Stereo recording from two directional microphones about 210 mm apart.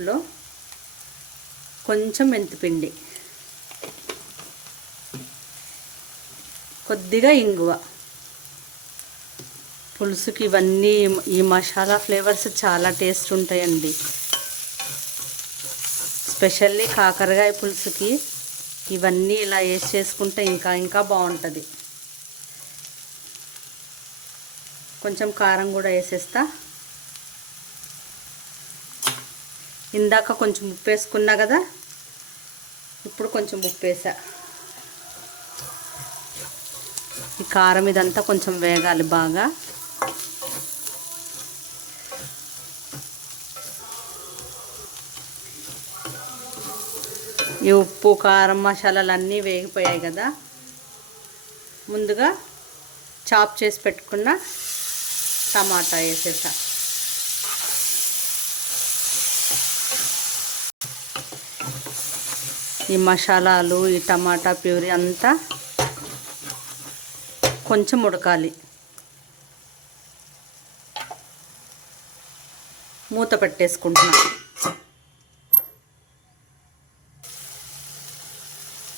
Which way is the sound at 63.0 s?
55° right (ahead or behind).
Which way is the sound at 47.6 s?
55° right (ahead or behind).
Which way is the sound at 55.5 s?
50° right (ahead or behind).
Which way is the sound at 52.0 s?
50° right (ahead or behind).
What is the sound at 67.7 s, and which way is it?
Speech, 50° right (ahead or behind).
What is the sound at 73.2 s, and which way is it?
Speech, 50° right (ahead or behind).